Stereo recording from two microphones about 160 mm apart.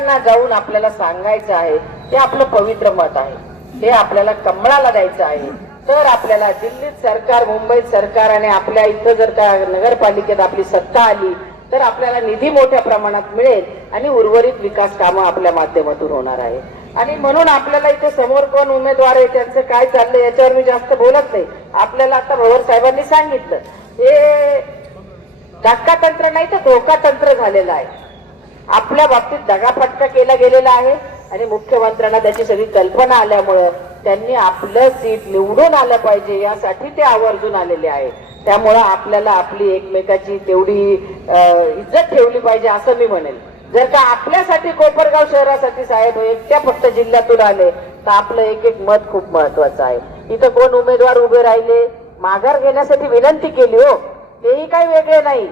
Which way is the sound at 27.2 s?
50° left (ahead or behind).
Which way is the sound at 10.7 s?
40° left (ahead or behind).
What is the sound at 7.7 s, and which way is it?
A man's voice, 50° left (ahead or behind).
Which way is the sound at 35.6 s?
35° left (ahead or behind).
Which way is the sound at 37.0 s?
50° left (ahead or behind).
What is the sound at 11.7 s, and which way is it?
Speech, 55° left (ahead or behind).